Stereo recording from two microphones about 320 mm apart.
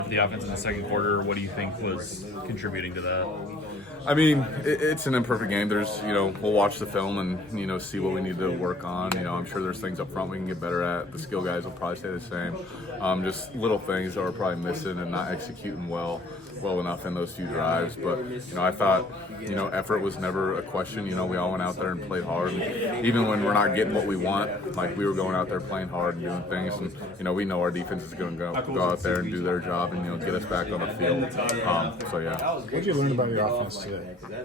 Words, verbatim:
The offense in the second quarter, what do you think was contributing to that? I mean, it, it's an imperfect game. There's, you know, we'll watch the film and, you know, see what we need to work on. You know, I'm sure there's things up front we can get better at. The skill guys will probably say the same. Um, just little things that we're probably missing and not executing well. well enough in those few drives. But, you know, I thought, you know, effort was never a question. You know, we all went out there and played hard. And even when we're not getting what we want, like, we were going out there playing hard and doing things. And, you know, we know our defense is going to go, go out there and do their job and, you know, get us back on the field. Um, so, yeah. What did you learn about your offense today?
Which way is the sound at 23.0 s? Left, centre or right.
Centre.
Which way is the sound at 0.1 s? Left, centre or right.
Left.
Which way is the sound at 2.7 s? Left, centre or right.
Left.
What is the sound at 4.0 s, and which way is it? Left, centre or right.
A man's voice, centre.